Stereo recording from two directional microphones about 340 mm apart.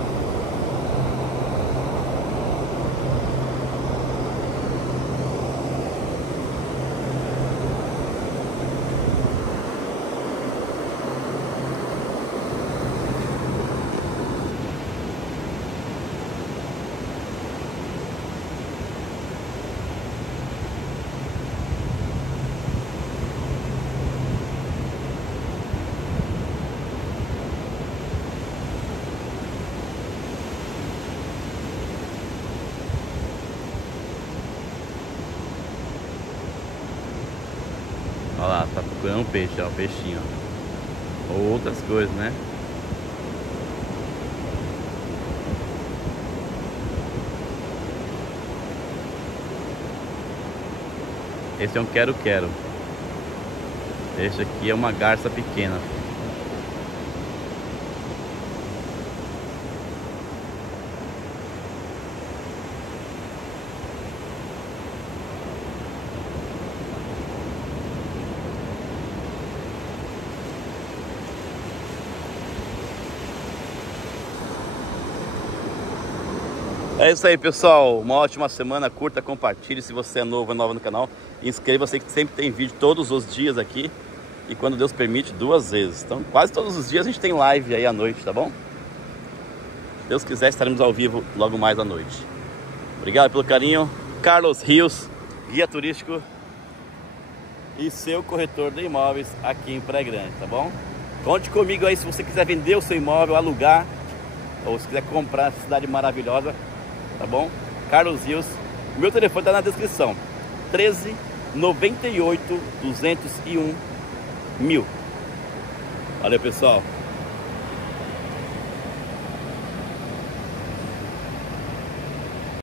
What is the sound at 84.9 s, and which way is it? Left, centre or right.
Speech, centre.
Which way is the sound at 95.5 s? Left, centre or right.
Centre.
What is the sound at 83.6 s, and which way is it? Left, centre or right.
Speech, right.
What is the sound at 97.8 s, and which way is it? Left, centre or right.
Speech, centre.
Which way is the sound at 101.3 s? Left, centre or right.
Centre.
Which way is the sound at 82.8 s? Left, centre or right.
Centre.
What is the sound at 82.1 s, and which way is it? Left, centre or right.
Speech, right.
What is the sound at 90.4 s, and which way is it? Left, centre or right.
Speech, centre.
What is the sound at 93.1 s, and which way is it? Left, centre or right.
Speech, centre.